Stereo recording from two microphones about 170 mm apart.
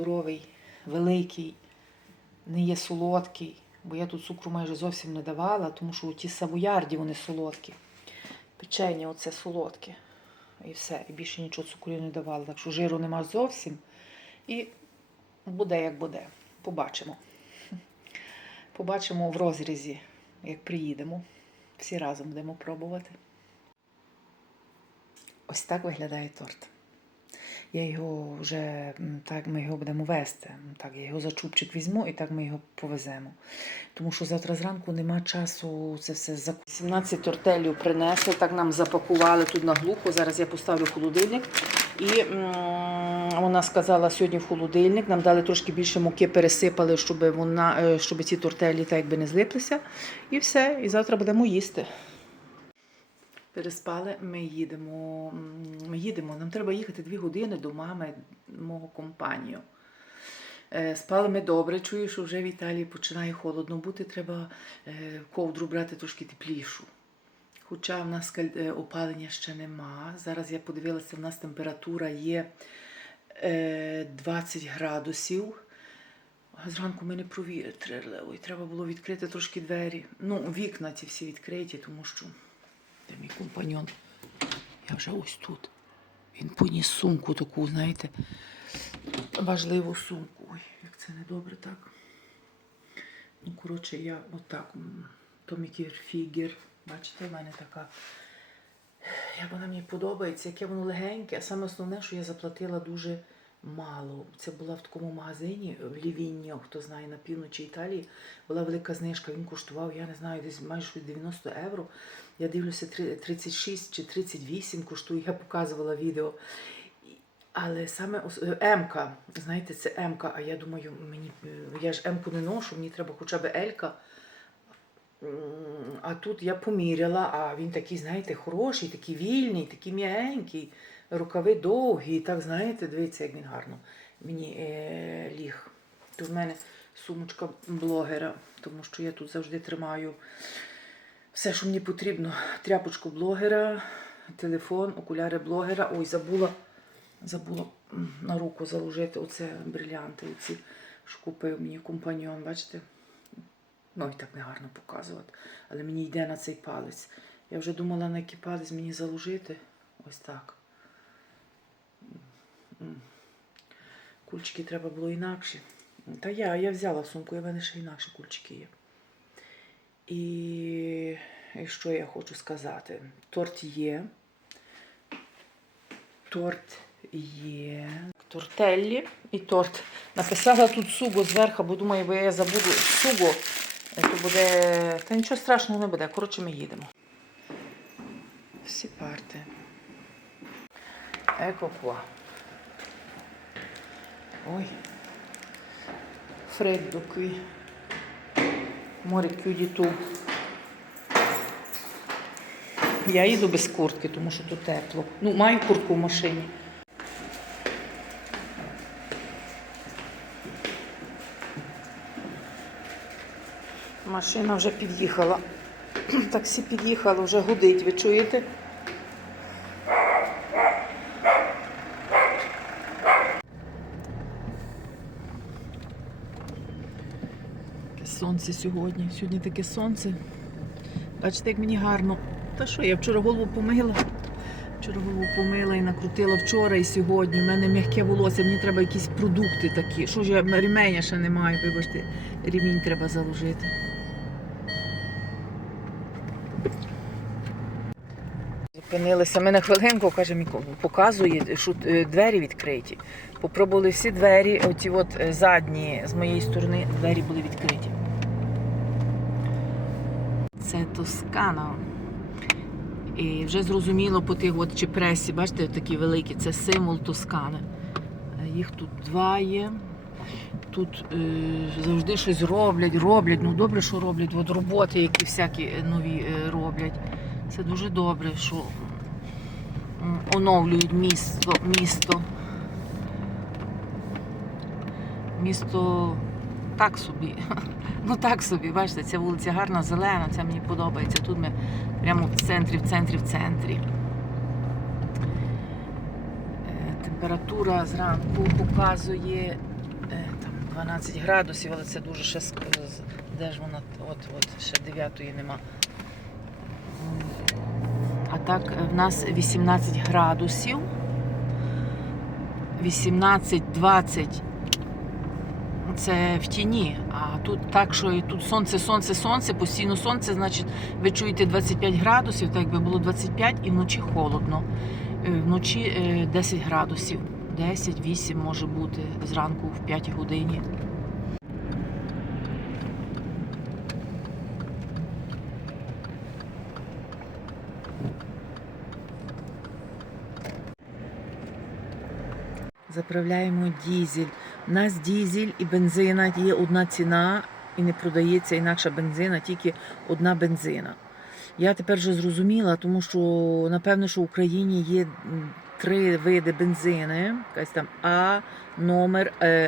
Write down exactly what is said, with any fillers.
здоровий, великий, не є солодкий, бо я тут цукру майже зовсім не давала, тому що ті савоярді, вони солодкі. Печення оце солодке. І все, і більше нічого цукру не давала, так що жиру нема зовсім. І буде як буде. Побачимо. Побачимо в розрізі, як приїдемо. Всі разом будемо пробувати. Ось так виглядає торт. Я його вже, так ми його будемо везти. Так, я його за чубчик візьму і так ми його повеземо. Тому що завтра зранку нема часу це все закупити. сімнадцять тортелів принесли, так нам запакували тут наглухо. Зараз я поставлю в холодильник. І м вона сказала сьогодні в холодильник. Нам дали трошки більше муки, пересипали, щоб, вона, щоб ці тортелі так якби не злиплися. І все, і завтра будемо їсти. Переспали, ми їдемо, ми їдемо, нам треба їхати дві години до мами, мого компанію. Спали ми добре, чую, що вже в Італії починає холодно бути, треба ковдру брати трошки теплішу. Хоча в нас опалення ще нема. Зараз я подивилася, в нас температура є двадцять градусів. Зранку ми не провірили, треба було відкрити трошки двері. Ну, вікна ці всі відкриті, тому що... Де мій компаньон? Я вже ось тут. Він поніс сумку таку, знаєте, важливу сумку. Ой, як це недобре так. Ну, коротше, я отак. Tommy Hilfiger. Бачите, в мене така. Як вона мені подобається, яке воно легеньке. А саме основне, що я заплатила дуже мало. Це була в такому магазині в Лівіньо, хто знає, на півночі Італії. Була велика знижка, він коштував, я не знаю, десь майже дев'яносто євро. Я дивлюся, тридцять шість чи тридцять вісім коштує, я показувала відео. Але саме М-ка, знаєте, це М-ка, а я думаю, мені, я ж М-ку не ношу, мені треба хоча б Ель-ка. А тут я поміряла, а він такий, знаєте, хороший, такий вільний, такий м'ягенький. Рукави довгі, і так, знаєте, дивіться, як він гарно мені е, ліг. Тут в мене сумочка блогера, тому що я тут завжди тримаю все, що мені потрібно. Тряпочку блогера, телефон, окуляри блогера. Ой, забула, забула на руку заложити оце брилянти, ці, що купив мені компаньон, бачите? Ну, і так не гарно показувати, але мені йде на цей палець. Я вже думала, на який палець мені заложити. Ось так. Кульчики треба було інакші. Та я, я взяла сумку, і в мене ще інакші кульчики є. І, і що я хочу сказати? Торт є. Торт є. Тортеллі і торт. Написала тут суго зверху, бо думаю, бо я забуду суго. Це буде... Та нічого страшного не буде. Коротше, ми їдемо. si parte. Ecco qua. Ui, freddo qui. Море, chiudi tu. Я їду без куртки, тому що тут тепло. Ну, маю куртку в машині. Машина вже під'їхала. Таксі під'їхало, вже гудить, ви чуєте? Сонце сьогодні. Сьогодні таке сонце. Бачите, як мені гарно. Та що, я вчора голову помила. Вчора голову помила і накрутила вчора і сьогодні. У мене м'яке волосся, мені треба якісь продукти такі. Що ж я, ременя ще не маю, вибачте, ремінь треба заложити. Зупинилися. Ми на хвилинку, каже Микола, показує, що двері відкриті. Попробували всі двері, оті от задні з моєї сторони, двері були відкриті. Це Тоскана. І вже зрозуміло по тих от чіпресі, бачите, такі великі, це символ Тоскани. Їх тут два є. Тут е, завжди щось роблять, роблять, ну добре, що роблять, от роботи, які всякі нові е, роблять. Це дуже добре, що оновлюють місто, місто. Місто так собі, ну так собі, бачите, ця вулиця гарна, зелена, це мені подобається. Тут ми прямо в центрі, в центрі, в центрі. Температура зранку показує там дванадцять градусів, але це дуже ще, де ж вона, от, от, ще дев'ятої нема. А так в нас вісімнадцять градусів, вісімнадцять-двадцять це в тіні, а тут так, що і тут сонце, сонце, сонце, постійно сонце, значить ви чуєте двадцять п'ять градусів, так якби було двадцять п'ять і вночі холодно. Вночі десять градусів, десять-вісім може бути зранку в п'ятій годині. Заправляємо дізель. У нас дізель і бензина є одна ціна і не продається інакша бензина, тільки одна бензина. Я тепер вже зрозуміла, тому що, напевно, що в Україні є три види бензини. Якась там А, номер,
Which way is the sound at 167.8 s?
5° left (ahead or behind).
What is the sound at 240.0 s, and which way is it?
Speech, 5° right (ahead or behind).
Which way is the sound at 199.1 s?
15° left (ahead or behind).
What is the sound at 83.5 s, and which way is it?
Speech, 65° left (ahead or behind).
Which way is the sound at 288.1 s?
Centre (ahead or behind).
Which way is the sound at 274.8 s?
25° left (ahead or behind).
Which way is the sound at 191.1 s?
5° left (ahead or behind).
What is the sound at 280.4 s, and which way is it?
Speech, 10° left (ahead or behind).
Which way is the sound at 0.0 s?
5° left (ahead or behind).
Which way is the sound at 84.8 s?
60° left (ahead or behind).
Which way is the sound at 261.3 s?
5° left (ahead or behind).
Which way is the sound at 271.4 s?
Centre (ahead or behind).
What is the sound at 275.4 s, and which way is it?
Speech, 5° left (ahead or behind).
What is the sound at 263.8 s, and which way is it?
Speech, centre (ahead or behind).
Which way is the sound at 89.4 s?
30° left (ahead or behind).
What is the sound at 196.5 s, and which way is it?
Speech, 20° left (ahead or behind).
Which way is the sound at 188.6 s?
5° left (ahead or behind).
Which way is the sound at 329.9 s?
Centre (ahead or behind).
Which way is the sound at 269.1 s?
10° left (ahead or behind).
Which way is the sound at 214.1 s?
15° left (ahead or behind).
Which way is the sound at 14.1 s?
5° left (ahead or behind).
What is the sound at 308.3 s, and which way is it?
A woman's voice, 10° left (ahead or behind).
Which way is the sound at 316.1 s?
Centre (ahead or behind).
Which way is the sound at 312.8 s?
Centre (ahead or behind).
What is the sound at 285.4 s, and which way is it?
Speech, 5° left (ahead or behind).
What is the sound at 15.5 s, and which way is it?
Speech, 5° left (ahead or behind).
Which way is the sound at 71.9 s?
5° left (ahead or behind).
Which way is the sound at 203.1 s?
5° left (ahead or behind).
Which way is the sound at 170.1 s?
10° left (ahead or behind).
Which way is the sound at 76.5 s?
10° left (ahead or behind).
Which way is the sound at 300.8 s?
Centre (ahead or behind).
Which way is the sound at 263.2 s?
5° left (ahead or behind).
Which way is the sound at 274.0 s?
40° left (ahead or behind).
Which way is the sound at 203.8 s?
15° left (ahead or behind).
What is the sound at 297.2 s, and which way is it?
A woman's voice, 15° left (ahead or behind).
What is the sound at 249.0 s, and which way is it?
Speech, 5° left (ahead or behind).